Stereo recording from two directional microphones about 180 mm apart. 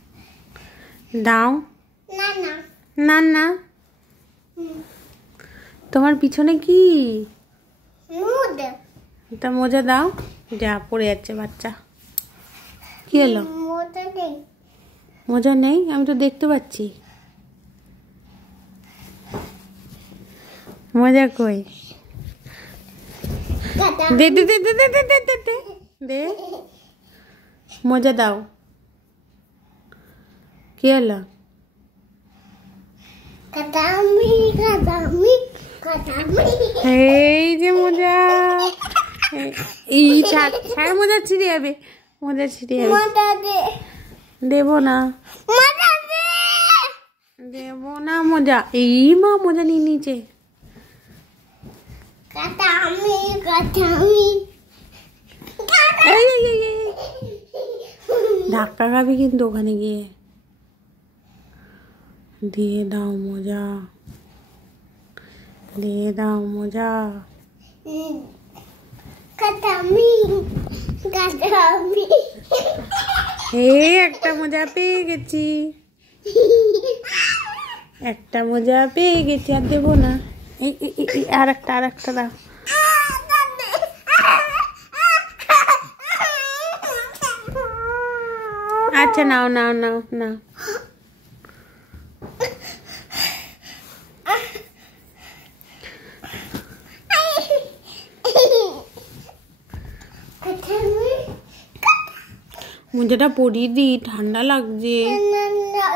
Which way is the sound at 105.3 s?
20° right (ahead or behind).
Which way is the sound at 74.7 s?
65° right (ahead or behind).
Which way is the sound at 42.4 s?
Centre (ahead or behind).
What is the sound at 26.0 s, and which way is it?
Speech, 20° right (ahead or behind).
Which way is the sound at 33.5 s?
20° right (ahead or behind).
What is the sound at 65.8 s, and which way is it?
A woman's voice, 20° right (ahead or behind).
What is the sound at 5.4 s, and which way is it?
Speech, centre (ahead or behind).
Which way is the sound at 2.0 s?
20° right (ahead or behind).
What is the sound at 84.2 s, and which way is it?
Laughter, 5° left (ahead or behind).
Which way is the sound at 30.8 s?
20° right (ahead or behind).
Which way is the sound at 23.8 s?
35° right (ahead or behind).